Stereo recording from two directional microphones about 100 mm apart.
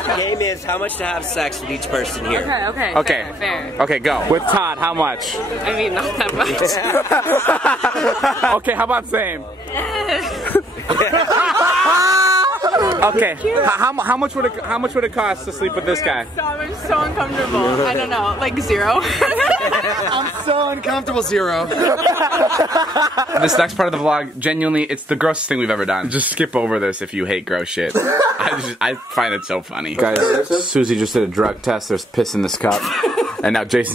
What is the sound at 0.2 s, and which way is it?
A man's voice, 35° left (ahead or behind).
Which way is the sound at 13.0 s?
15° right (ahead or behind).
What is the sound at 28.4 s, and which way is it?
Speech, 5° right (ahead or behind).